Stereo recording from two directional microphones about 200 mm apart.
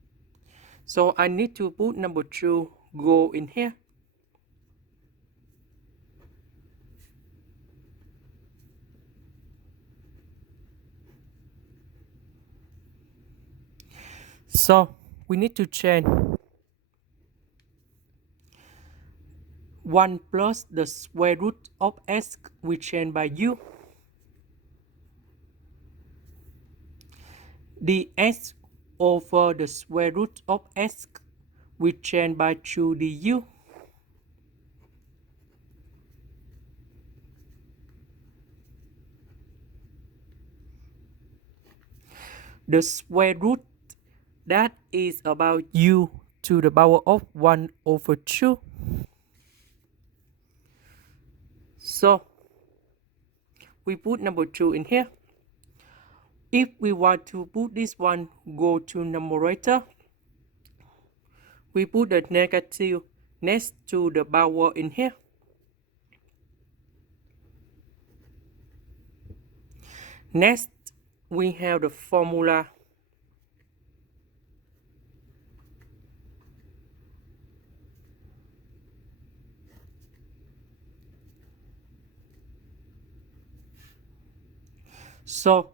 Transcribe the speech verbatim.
So I need to put number two go in here. So we need to change one plus the square root of s, we change by u. ds over the square root of s, we change by two du. The square root, that is about u to the power of one over two. So we put number two in here. If we want to put this one go to numerator, we put the negative next to the power in here. Next, we have the formula. So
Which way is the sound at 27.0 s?
35° right (ahead or behind).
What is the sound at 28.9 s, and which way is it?
Speech, 35° right (ahead or behind).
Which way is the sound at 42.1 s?
45° right (ahead or behind).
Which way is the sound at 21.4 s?
35° right (ahead or behind).